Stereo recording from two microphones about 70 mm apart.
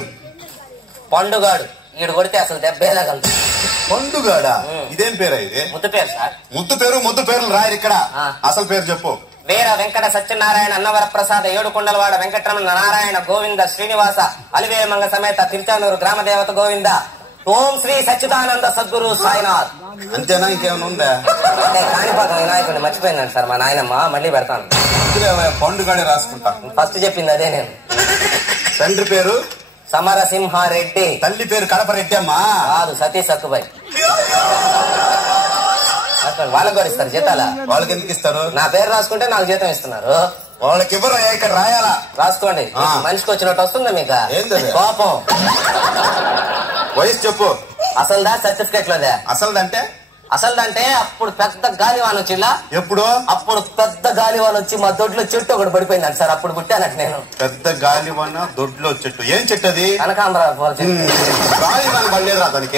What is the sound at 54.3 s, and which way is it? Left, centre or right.
Speech, right.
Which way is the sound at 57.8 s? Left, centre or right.
Right.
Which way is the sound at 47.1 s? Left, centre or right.
Right.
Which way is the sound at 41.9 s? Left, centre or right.
Right.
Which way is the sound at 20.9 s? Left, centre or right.
Right.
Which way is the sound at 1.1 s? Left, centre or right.
Right.